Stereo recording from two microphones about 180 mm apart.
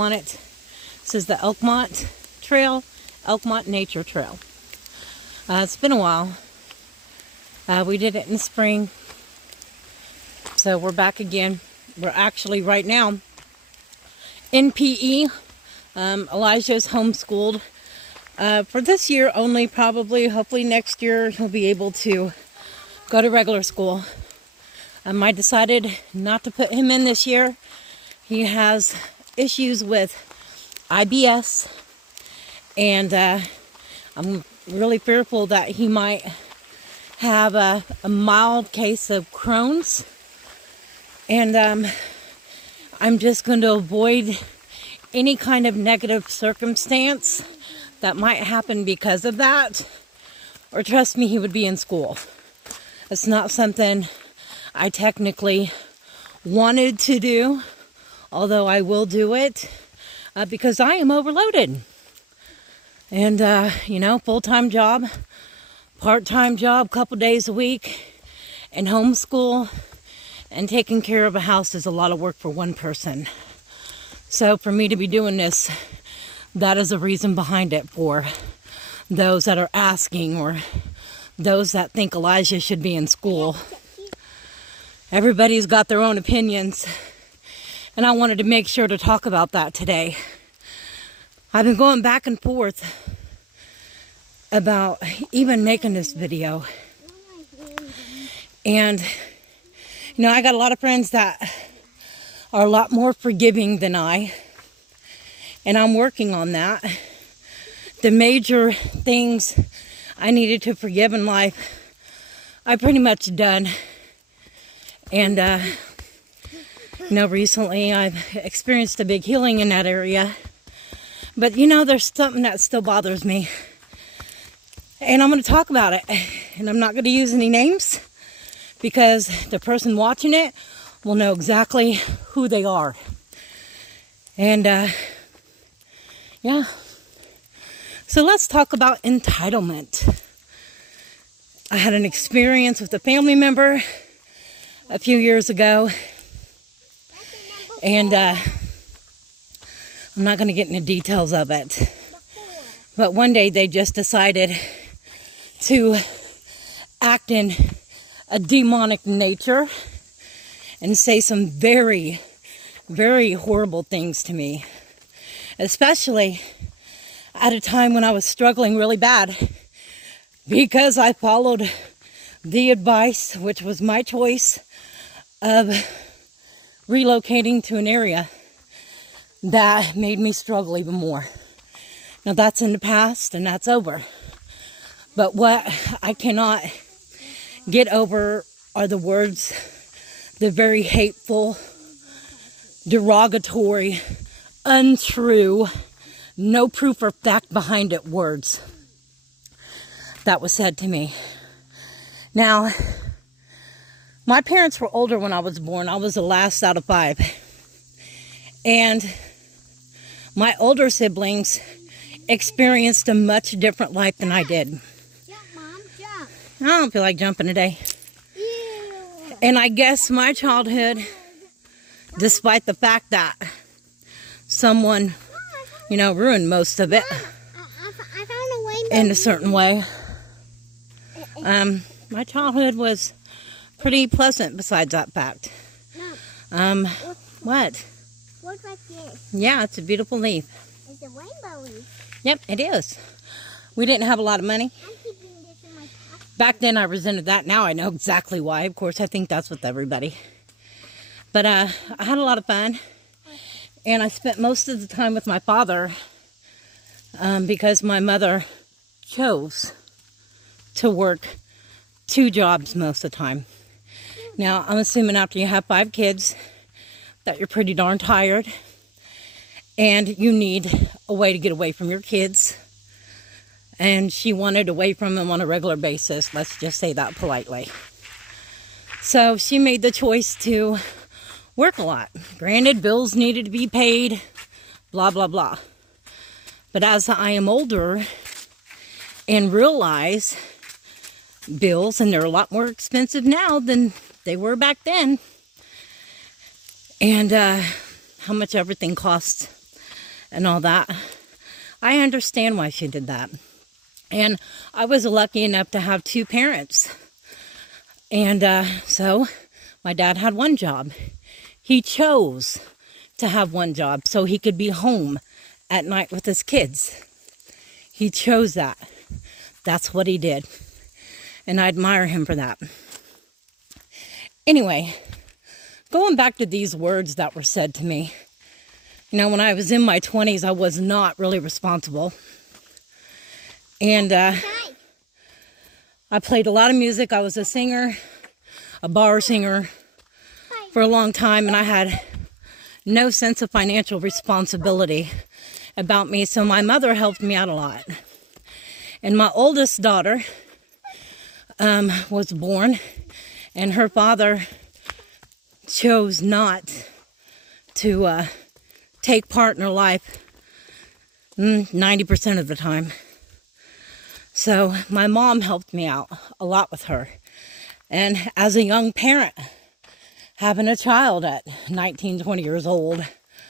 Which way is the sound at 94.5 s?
40° right (ahead or behind).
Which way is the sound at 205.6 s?
25° right (ahead or behind).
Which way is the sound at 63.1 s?
40° right (ahead or behind).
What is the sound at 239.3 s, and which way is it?
Speech, 50° right (ahead or behind).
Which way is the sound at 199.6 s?
20° right (ahead or behind).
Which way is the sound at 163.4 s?
30° right (ahead or behind).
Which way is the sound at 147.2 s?
40° right (ahead or behind).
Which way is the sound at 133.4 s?
45° right (ahead or behind).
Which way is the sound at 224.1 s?
45° right (ahead or behind).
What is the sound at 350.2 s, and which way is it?
Dog, 45° right (ahead or behind).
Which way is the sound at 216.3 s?
55° right (ahead or behind).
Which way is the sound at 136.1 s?
25° right (ahead or behind).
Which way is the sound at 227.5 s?
25° left (ahead or behind).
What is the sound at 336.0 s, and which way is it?
Speech, 55° right (ahead or behind).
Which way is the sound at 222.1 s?
50° right (ahead or behind).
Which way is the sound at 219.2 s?
40° right (ahead or behind).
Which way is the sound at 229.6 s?
25° right (ahead or behind).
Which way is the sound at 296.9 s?
40° right (ahead or behind).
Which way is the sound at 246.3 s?
30° right (ahead or behind).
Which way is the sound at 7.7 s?
35° right (ahead or behind).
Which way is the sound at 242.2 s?
40° right (ahead or behind).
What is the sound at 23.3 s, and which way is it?
Speech, 35° right (ahead or behind).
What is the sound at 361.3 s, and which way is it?
Speech, 45° right (ahead or behind).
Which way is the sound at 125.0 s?
40° right (ahead or behind).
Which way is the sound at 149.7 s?
45° right (ahead or behind).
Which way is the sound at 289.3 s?
40° right (ahead or behind).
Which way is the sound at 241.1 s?
Centre (ahead or behind).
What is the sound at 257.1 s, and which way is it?
Speech, 40° right (ahead or behind).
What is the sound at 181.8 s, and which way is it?
Speech, 35° right (ahead or behind).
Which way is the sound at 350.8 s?
35° right (ahead or behind).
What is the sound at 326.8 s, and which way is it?
Speech, 35° right (ahead or behind).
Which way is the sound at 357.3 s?
40° right (ahead or behind).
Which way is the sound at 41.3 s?
40° right (ahead or behind).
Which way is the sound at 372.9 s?
45° right (ahead or behind).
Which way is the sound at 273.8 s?
45° right (ahead or behind).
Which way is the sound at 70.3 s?
35° right (ahead or behind).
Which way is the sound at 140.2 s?
45° right (ahead or behind).